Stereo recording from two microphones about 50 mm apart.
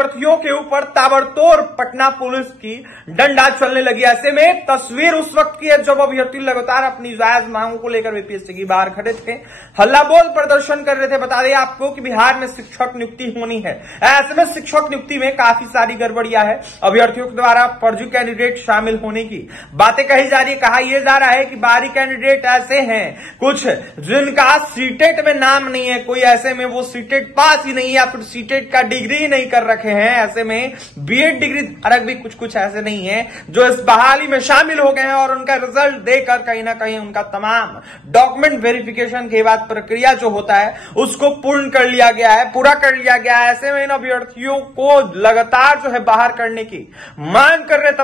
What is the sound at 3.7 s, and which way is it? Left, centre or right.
A man's voice, right.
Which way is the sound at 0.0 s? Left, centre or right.
Right.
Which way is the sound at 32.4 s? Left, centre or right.
Centre.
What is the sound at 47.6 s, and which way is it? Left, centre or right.
A man's voice, right.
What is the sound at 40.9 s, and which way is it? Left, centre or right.
A man's voice, right.